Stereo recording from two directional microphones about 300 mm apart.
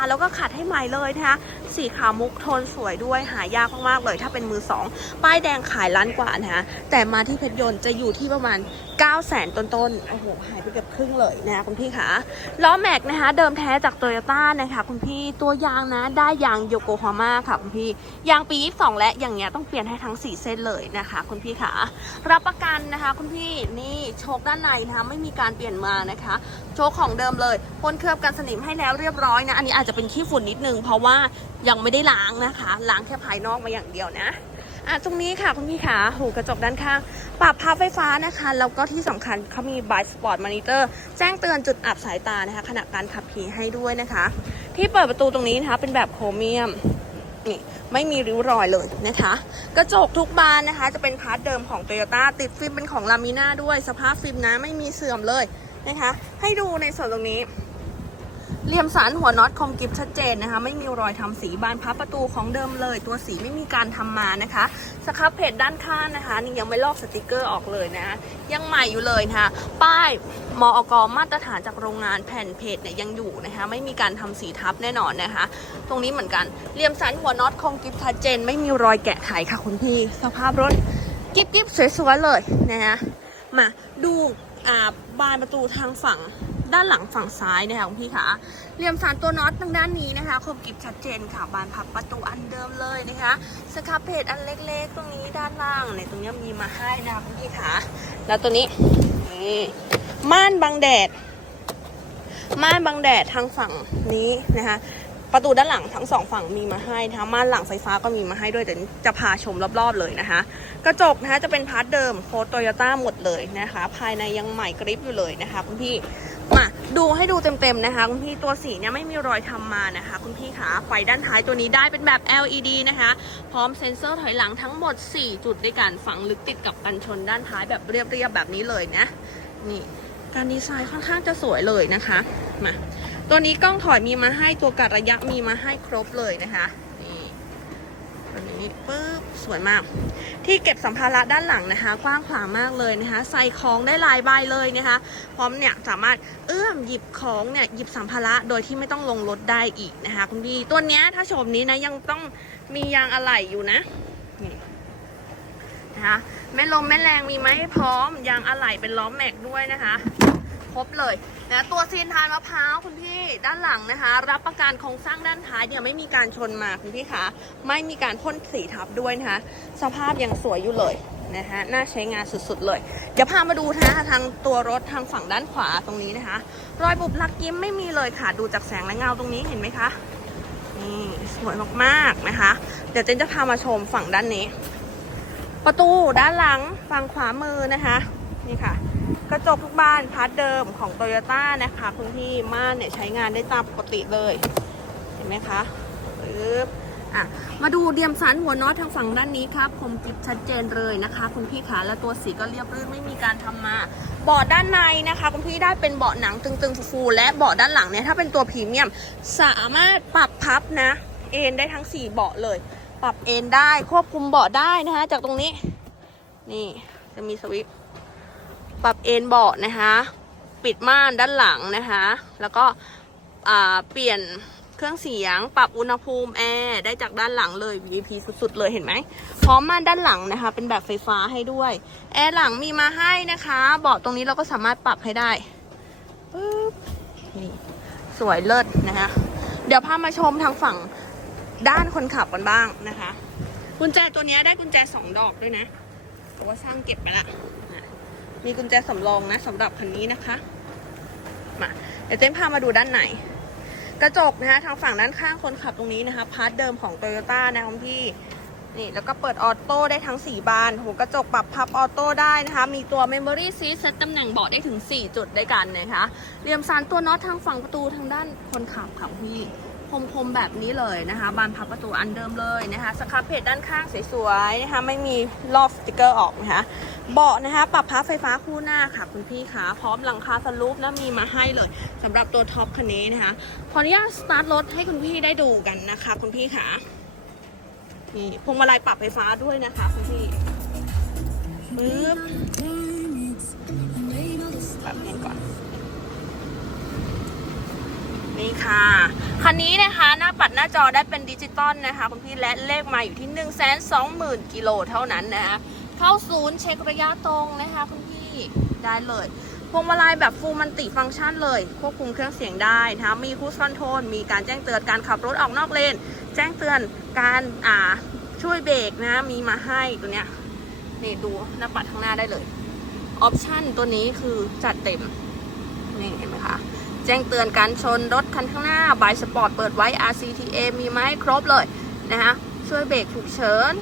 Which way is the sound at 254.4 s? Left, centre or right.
Centre.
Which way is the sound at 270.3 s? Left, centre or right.
Centre.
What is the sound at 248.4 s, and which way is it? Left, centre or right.
Speech, centre.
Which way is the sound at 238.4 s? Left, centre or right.
Centre.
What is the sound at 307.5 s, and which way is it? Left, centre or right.
Speech, centre.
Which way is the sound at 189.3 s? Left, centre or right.
Centre.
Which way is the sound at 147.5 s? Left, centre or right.
Centre.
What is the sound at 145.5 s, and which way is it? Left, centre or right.
Speech, centre.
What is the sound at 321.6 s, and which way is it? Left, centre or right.
Speech, centre.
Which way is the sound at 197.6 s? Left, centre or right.
Centre.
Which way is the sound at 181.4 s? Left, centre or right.
Centre.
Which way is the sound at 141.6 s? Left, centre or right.
Centre.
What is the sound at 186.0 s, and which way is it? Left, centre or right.
A woman's voice, centre.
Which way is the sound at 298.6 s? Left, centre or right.
Centre.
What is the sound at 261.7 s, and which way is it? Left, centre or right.
Speech, centre.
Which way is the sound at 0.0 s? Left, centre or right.
Centre.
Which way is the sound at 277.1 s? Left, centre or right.
Centre.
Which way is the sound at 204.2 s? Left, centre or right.
Centre.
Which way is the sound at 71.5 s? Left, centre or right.
Centre.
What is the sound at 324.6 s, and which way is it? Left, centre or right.
Speech, centre.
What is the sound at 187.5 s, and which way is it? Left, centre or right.
Speech, centre.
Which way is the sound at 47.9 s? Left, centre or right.
Centre.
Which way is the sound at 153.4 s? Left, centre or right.
Centre.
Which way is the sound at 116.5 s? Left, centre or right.
Centre.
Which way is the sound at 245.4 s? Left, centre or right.
Left.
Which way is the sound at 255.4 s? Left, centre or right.
Centre.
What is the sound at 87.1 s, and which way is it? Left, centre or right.
Speech, centre.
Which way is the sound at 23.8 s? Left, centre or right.
Centre.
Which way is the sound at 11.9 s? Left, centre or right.
Centre.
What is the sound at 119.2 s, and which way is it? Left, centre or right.
Speech, centre.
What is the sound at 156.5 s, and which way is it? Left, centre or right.
Speech, centre.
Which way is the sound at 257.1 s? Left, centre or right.
Centre.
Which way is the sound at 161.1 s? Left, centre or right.
Centre.